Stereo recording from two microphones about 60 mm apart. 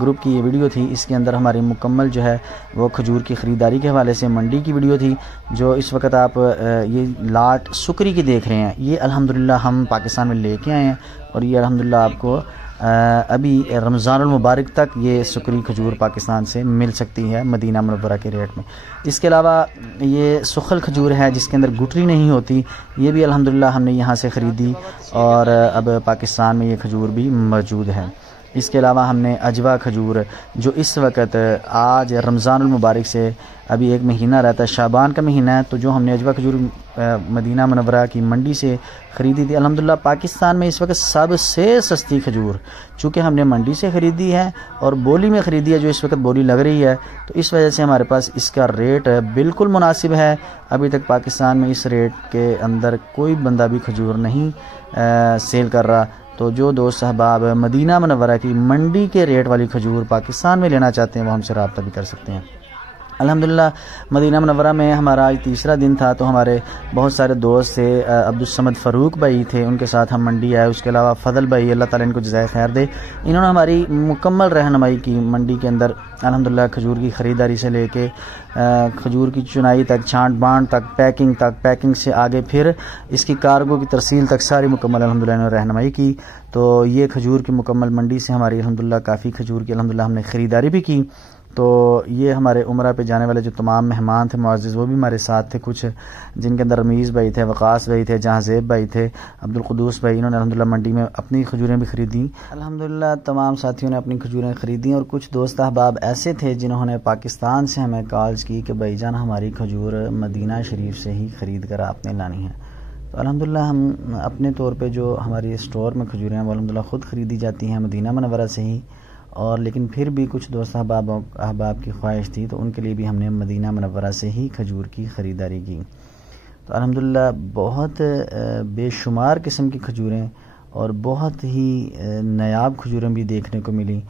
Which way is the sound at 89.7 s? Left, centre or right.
Right.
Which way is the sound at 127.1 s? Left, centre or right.
Right.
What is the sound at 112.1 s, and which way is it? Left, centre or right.
Speech, right.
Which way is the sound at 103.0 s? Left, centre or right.
Right.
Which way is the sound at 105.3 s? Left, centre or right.
Right.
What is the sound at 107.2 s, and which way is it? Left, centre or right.
Speech, right.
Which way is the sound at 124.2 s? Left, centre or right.
Right.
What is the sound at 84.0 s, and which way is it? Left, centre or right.
Speech, right.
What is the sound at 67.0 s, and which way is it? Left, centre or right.
Speech, right.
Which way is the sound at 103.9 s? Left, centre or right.
Right.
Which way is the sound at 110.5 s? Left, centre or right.
Right.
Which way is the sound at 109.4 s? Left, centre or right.
Right.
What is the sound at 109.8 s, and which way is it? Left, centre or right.
Speech, right.